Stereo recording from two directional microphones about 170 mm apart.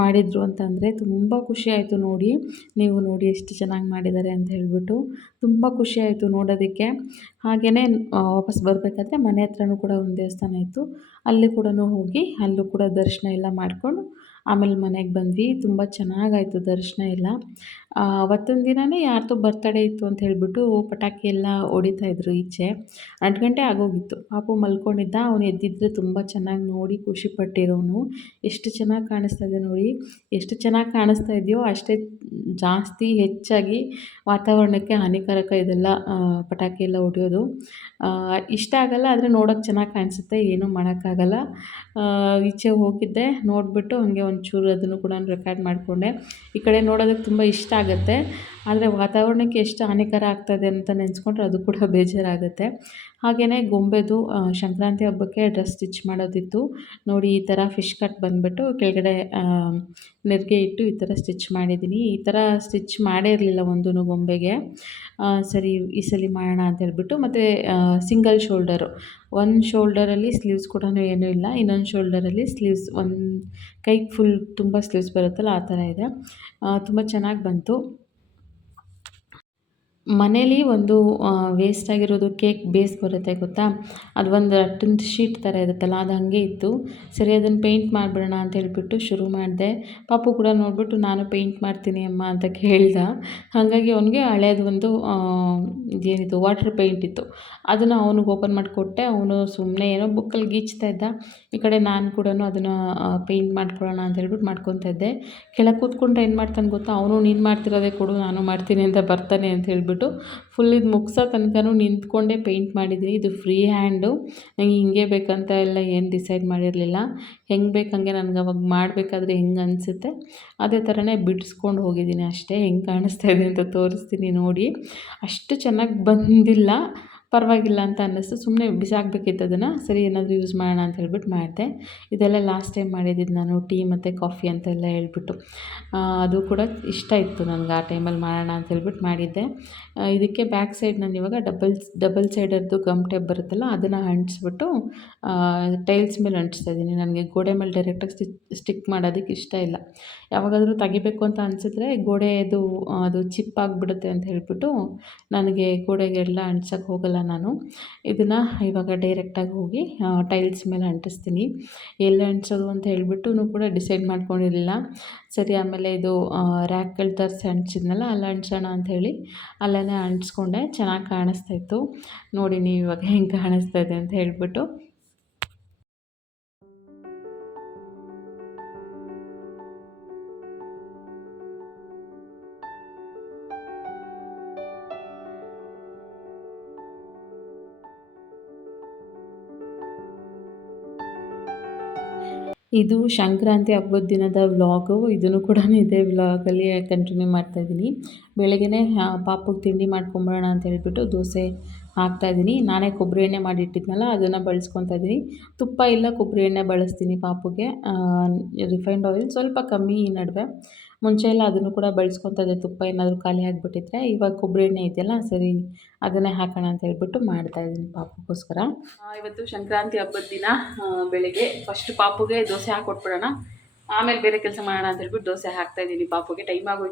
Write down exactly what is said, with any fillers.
ಮಾಡಿದ್ರು ಅಂತಂದರೆ ತುಂಬ ಖುಷಿ ಆಯಿತು ನೋಡಿ. ನೀವು ನೋಡಿ ಎಷ್ಟು ಚೆನ್ನಾಗಿ ಮಾಡಿದ್ದಾರೆ ಅಂತ ಹೇಳಿಬಿಟ್ಟು ತುಂಬ ಖುಷಿ ಆಯಿತು ನೋಡೋದಕ್ಕೆ. ಹಾಗೆಯೇ ವಾಪಸ್ ಬರಬೇಕಾದ್ರೆ ಮನೆ ಹತ್ರನೂ ಕೂಡ ಒಂದು ದೇವಸ್ಥಾನ ಇತ್ತು, ಅಲ್ಲಿ ಕೂಡ ಹೋಗಿ ಅಲ್ಲೂ ಕೂಡ ದರ್ಶನ ಎಲ್ಲ ಮಾಡಿಕೊಂಡು ಆಮೇಲೆ ಮನೆಗೆ ಬಂದ್ವಿ. ತುಂಬ ಚೆನ್ನಾಗಾಯಿತು ದರ್ಶನ ಎಲ್ಲ. ಅವತ್ತೊಂದು ದಿನವೇ ಯಾರ್ದೋ ಬರ್ತಡೇ ಇತ್ತು ಅಂತ ಹೇಳಿಬಿಟ್ಟು ಪಟಾಕಿ ಎಲ್ಲ ಹೊಡಿತಾಯಿದ್ರು ಈಚೆ. ಹತ್ತು ಗಂಟೆ ಆಗೋಗಿತ್ತು. ಪಾಪು ಮಲ್ಕೊಂಡಿದ್ದ, ಅವನು ಎದ್ದಿದ್ರೆ ತುಂಬ ಚೆನ್ನಾಗಿ ನೋಡಿ ಖುಷಿಪಟ್ಟಿರೋನು. ಎಷ್ಟು ಚೆನ್ನಾಗಿ ಕಾಣಿಸ್ತಾ ಇದೆ ನೋಡಿ. ಎಷ್ಟು ಚೆನ್ನಾಗಿ ಕಾಣಿಸ್ತಾ ಇದೆಯೋ ಅಷ್ಟೇ ಜಾಸ್ತಿ ಹೆಚ್ಚಾಗಿ ವಾತಾವರಣಕ್ಕೆ ಹಾನಿಕಾರಕ ಇದೆಲ್ಲ ಪಟಾಕಿ ಎಲ್ಲ ಹೊಡೆಯೋದು. ಇಷ್ಟ ಆಗಲ್ಲ, ಆದರೆ ನೋಡೋಕ್ಕೆ ಚೆನ್ನಾಗಿ ಕಾಣಿಸುತ್ತೆ, ಏನೂ ಮಾಡೋಕ್ಕಾಗಲ್ಲ. ಈಚೆ ಹೋಗಿದ್ದೆ, ನೋಡಿಬಿಟ್ಟು ಹಾಗೆ ಒಂಚೂರು ಅದನ್ನು ಕೂಡ ರೆಕಾರ್ಡ್ ಮಾಡಿಕೊಂಡೆ. ಈ ಕಡೆ ನೋಡೋದಕ್ಕೆ ತುಂಬ ಇಷ್ಟ ಆಗುತ್ತೆ, ಆದರೆ ವಾತಾವರಣಕ್ಕೆ ಎಷ್ಟು ಹಾನಿಕರ ಆಗ್ತಾಯಿದೆ ಅಂತ ನೆನೆಸ್ಕೊಂಡ್ರೆ ಅದು ಕೂಡ ಬೇಜಾರಾಗುತ್ತೆ. ಹಾಗೆಯೇ ಗೊಂಬೆದು ಸಂಕ್ರಾಂತಿ ಹಬ್ಬಕ್ಕೆ ಡ್ರೆಸ್ ಸ್ಟಿಚ್ ಮಾಡೋದಿತ್ತು ನೋಡಿ. ಈ ಥರ ಫಿಶ್ ಕಟ್ ಬಂದುಬಿಟ್ಟು ಕೆಳಗಡೆ ನೆರಿಗೆ ಇಟ್ಟು ಈ ಥರ ಸ್ಟಿಚ್ ಮಾಡಿದ್ದೀನಿ. ಈ ಥರ ಸ್ಟಿಚ್ ಮಾಡೇ ಇರಲಿಲ್ಲ ಒಂದೂ ಗೊಂಬೆಗೆ. ಸರಿ ಈ ಸಲ ಮಾಡೋಣ ಅಂತ ಹೇಳ್ಬಿಟ್ಟು, ಮತ್ತು ಸಿಂಗಲ್ ಶೋಲ್ಡರು, ಒಂದು ಶೋಲ್ಡರಲ್ಲಿ ಸ್ಲೀವ್ಸ್ ಕೂಡ ಏನೂ ಇಲ್ಲ, ಇನ್ನೊಂದು ಶೋಲ್ಡರಲ್ಲಿ ಸ್ಲೀವ್ಸ್, ಒಂದು ಕೈಗೆ ಫುಲ್ ತುಂಬ ಸ್ಲೀವ್ಸ್ ಬರುತ್ತಲ್ಲ ಆ ಥರ ಇದೆ. ತುಂಬ ಚೆನ್ನಾಗಿ ಬಂತು. ಮನೇಲಿ ಒಂದು ವೇಸ್ಟ್ ಆಗಿರೋದು ಕೇಕ್ ಬೇಸ್ ಬರುತ್ತೆ ಗೊತ್ತಾ, ಅದು ಒಂದು ಅಟ್ಟೊಂದು ಶೀಟ್ ಥರ ಇರುತ್ತಲ್ಲ, ಅದು ಹಾಗೆ ಇತ್ತು. ಸರಿ ಅದನ್ನು ಪೇಂಟ್ ಮಾಡಿಬಿಡೋಣ ಅಂತ ಹೇಳಿಬಿಟ್ಟು ಶುರು ಮಾಡಿದೆ. ಪಾಪು ಕೂಡ ನೋಡಿಬಿಟ್ಟು ನಾನು ಪೇಂಟ್ ಮಾಡ್ತೀನಿ ಅಮ್ಮ ಅಂತ ಕೇಳ್ದ. ಹಾಗಾಗಿ ಅವನಿಗೆ ಹಳೇದು ಒಂದು ಏನಿತ್ತು ವಾಟರ್ ಪೇಂಟ್ ಇತ್ತು, ಅದನ್ನು ಅವನಿಗೆ ಓಪನ್ ಮಾಡಿಕೊಟ್ಟೆ. ಅವನು ಸುಮ್ಮನೆ ಏನೋ ಬುಕ್ಕಲ್ಲಿ ಗೀಚ್ತಾ ಇದ್ದ. ಈ ಕಡೆ ನಾನು ಕೂಡ ಅದನ್ನು ಪೇಂಟ್ ಮಾಡ್ಕೊಳ್ಳೋಣ ಅಂತ ಹೇಳ್ಬಿಟ್ಟು ಮಾಡ್ಕೊತಾ ಇದ್ದೆ. ಕೆಳಗೆ ಕೂತ್ಕೊಂಡ್ರೆ ಏನು ಮಾಡ್ತಾನೆ ಗೊತ್ತಾ, ಅವನು ನೀನು ಮಾಡ್ತಿರೋದೇ ಕೊಡು ನಾನು ಮಾಡ್ತೀನಿ ಅಂತ ಬರ್ತಾನೆ ಅಂತ ಹೇಳ್ಬಿಟ್ಟು ಫುಲ್ ಇದು ಮುಗಿಸೋ ತನಕನೂ ನಿಂತ್ಕೊಂಡೇ ಪೇಂಟ್ ಮಾಡಿದ್ದೀನಿ. ಇದು ಫ್ರೀ ಹ್ಯಾಂಡು, ನನಗೆ ಹಿಂಗೆ ಬೇಕಂತ ಎಲ್ಲ ಏನು ಡಿಸೈಡ್ ಮಾಡಿರಲಿಲ್ಲ. ಹೆಂಗೆ ಬೇಕಂಗೆ ನನಗೆ ಅವಾಗ ಮಾಡಬೇಕಾದ್ರೆ ಹೆಂಗೆ ಅನಿಸುತ್ತೆ ಅದೇ ಥರನೇ ಬಿಡಿಸ್ಕೊಂಡು ಹೋಗಿದ್ದೀನಿ ಅಷ್ಟೇ. ಹೆಂಗೆ ಕಾಣಿಸ್ತಾ ಇದೆ ಅಂತ ತೋರಿಸ್ತೀನಿ ನೋಡಿ. ಅಷ್ಟು ಚೆನ್ನಾಗಿ ಬಂದಿಲ್ಲ, ಪರವಾಗಿಲ್ಲ ಅಂತ ಅನ್ನಿಸ್ತು. ಸುಮ್ಮನೆ ಬಿಸಾಕಬೇಕಿತ್ತು ಅದನ್ನು, ಸರಿ ಏನಾದರೂ ಯೂಸ್ ಮಾಡೋಣ ಅಂತ ಹೇಳ್ಬಿಟ್ಟು ಮಾಡಿದೆ. ಇದೆಲ್ಲ ಲಾಸ್ಟ್ ಟೈಮ್ ಮಾಡಿದ್ದಿದ್ದು ನಾನು, ಟೀ ಮತ್ತು ಕಾಫಿ ಅಂತೆಲ್ಲ ಹೇಳ್ಬಿಟ್ಟು. ಅದು ಕೂಡ ಇಷ್ಟ ಇತ್ತು ನನಗೆ ಆ ಟೈಮಲ್ಲಿ ಮಾಡೋಣ ಅಂತ ಹೇಳ್ಬಿಟ್ಟು ಮಾಡಿದ್ದೆ. ಇದಕ್ಕೆ ಬ್ಯಾಕ್ ಸೈಡ್ ನಾನು ಇವಾಗ ಡಬಲ್ ಡಬಲ್ ಸೈಡದ್ದು ಗಮ್ ಟೇಪ್ ಬರುತ್ತಲ್ಲ, ಅದನ್ನು ಅಂಟಿಸ್ಬಿಟ್ಟು ಟೈಲ್ಸ್ ಮೇಲೆ ಅಂಟಿಸ್ತಾ ಇದ್ದೀನಿ. ನನಗೆ ಗೋಡೆ ಮೇಲೆ ಡೈರೆಕ್ಟಾಗಿ ಸ್ಟಿಚ್ ಸ್ಟಿಕ್ ಮಾಡೋದಕ್ಕೆ ಇಷ್ಟ ಇಲ್ಲ. ಯಾವಾಗಾದರೂ ತೆಗಿಬೇಕು ಅಂತ ಅನಿಸಿದ್ರೆ ಗೋಡೆದು ಅದು ಚಿಪ್ ಆಗಿಬಿಡುತ್ತೆ ಅಂತ ಹೇಳ್ಬಿಟ್ಟು ನನಗೆ ಗೋಡೆಗೆಲ್ಲ ಅಂಟ್ಸೋಕ್ಕೆ ಹೋಗಲ್ಲ ನಾನು. ಇದನ್ನು ಇವಾಗ ಡೈರೆಕ್ಟಾಗಿ ಹೋಗಿ ಟೈಲ್ಸ್ ಮೇಲೆ ಅಂಟಿಸ್ತೀನಿ. ಎಲ್ಲಿ ಅಂಟಿಸೋದು ಅಂತ ಹೇಳ್ಬಿಟ್ಟು ಕೂಡ ಡಿಸೈಡ್ ಮಾಡ್ಕೊಂಡಿರಲಿಲ್ಲ. ಸರಿ ಆಮೇಲೆ ಇದು ರ್ಯಾಕ್ಗಳು ತರಿಸಿ ಅಂಟಿಸಿದ್ನಲ್ಲ, ಅಲ್ಲಿ ಅಂಟಿಸೋಣ ಅಂಥೇಳಿ ಅಲ್ಲೇ ಅಂಟಿಸ್ಕೊಂಡೆ. ಚೆನ್ನಾಗಿ ಕಾಣಿಸ್ತಾಯಿತ್ತು ನೋಡಿ ನೀವು ಇವಾಗ ಹೆಂಗೆ ಕಾಣಿಸ್ತಾ ಇದೆ ಅಂತ ಹೇಳ್ಬಿಟ್ಟು. ಇದು ಸಂಕ್ರಾಂತಿ ಹಬ್ಬದ ದಿನದ ವ್ಲಾಗು. ಇದನ್ನು ಕೂಡ ಇದೇ ವ್ಲಾಗಲ್ಲಿ ಕಂಟಿನ್ಯೂ ಮಾಡ್ತಾಯಿದ್ದೀನಿ. ಬೆಳಗ್ಗೆ ಪಾಪಗೆ ತಿಂಡಿ ಮಾಡ್ಕೊಂಬರೋಣ ಅಂತ ಹೇಳ್ಬಿಟ್ಟು ದೋಸೆ ಹಾಕ್ತಾಯಿದ್ದೀನಿ. ನಾನೇ ಕೊಬ್ಬರಿ ಎಣ್ಣೆ ಮಾಡಿಟ್ಟಿದ್ನಲ್ಲ ಅದನ್ನು ಬಳಸ್ಕೊತಾ ಇದ್ದೀನಿ. ತುಪ್ಪ ಇಲ್ಲ ಕೊಬ್ಬರಿ ಎಣ್ಣೆ ಬಳಸ್ತೀನಿ ಪಾಪುಗೆ. ರಿಫೈನ್ಡ್ ಆಯಿಲ್ ಸ್ವಲ್ಪ ಕಮ್ಮಿ ಈ ನಡುವೆ. ಮುಂಚೆ ಎಲ್ಲ ಅದನ್ನು ಕೂಡ ಬಳಸ್ಕೊತಾ ಇದ್ದೆ, ತುಪ್ಪ ಏನಾದರೂ ಖಾಲಿ ಆಗಿಬಿಟ್ಟಿದ್ರೆ. ಇವಾಗ ಕೊಬ್ಬರಿ ಎಣ್ಣೆ ಇದೆಯಲ್ಲ, ಸರಿ ಅದನ್ನೇ ಹಾಕೋಣ ಅಂತ ಹೇಳ್ಬಿಟ್ಟು ಮಾಡ್ತಾಯಿದ್ದೀನಿ ಪಾಪುಗೋಸ್ಕರ. ಇವತ್ತು ಸಂಕ್ರಾಂತಿ ಹಬ್ಬದ ದಿನ ಬೆಳಗ್ಗೆ ಫಸ್ಟ್ ಪಾಪುಗೆ ದೋಸೆ ಹಾಕ್ಕೊಟ್ಬಿಡೋಣ, ಆಮೇಲೆ ಬೇರೆ ಕೆಲಸ ಮಾಡೋಣ ಅಂತ ಹೇಳ್ಬಿಟ್ಟು ದೋಸೆ ಹಾಕ್ತಾಯಿದ್ದೀನಿ ಪಾಪುಗೆ. ಟೈಮ್ ಆಗೋಯ್ತು.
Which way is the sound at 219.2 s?
5° right (ahead or behind).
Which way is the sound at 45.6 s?
40° left (ahead or behind).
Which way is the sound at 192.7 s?
40° left (ahead or behind).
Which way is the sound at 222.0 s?
5° right (ahead or behind).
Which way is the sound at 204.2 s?
30° left (ahead or behind).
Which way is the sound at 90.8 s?
30° left (ahead or behind).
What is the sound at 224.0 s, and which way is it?
Speech, 10° right (ahead or behind).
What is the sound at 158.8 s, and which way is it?
A woman's voice, 30° left (ahead or behind).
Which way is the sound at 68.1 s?
40° left (ahead or behind).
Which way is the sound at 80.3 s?
40° left (ahead or behind).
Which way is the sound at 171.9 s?
20° left (ahead or behind).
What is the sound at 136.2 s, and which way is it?
A woman's voice, 30° left (ahead or behind).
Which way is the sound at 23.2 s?
35° left (ahead or behind).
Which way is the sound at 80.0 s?
30° left (ahead or behind).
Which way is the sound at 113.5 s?
35° left (ahead or behind).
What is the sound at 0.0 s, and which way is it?
Speech, 40° left (ahead or behind).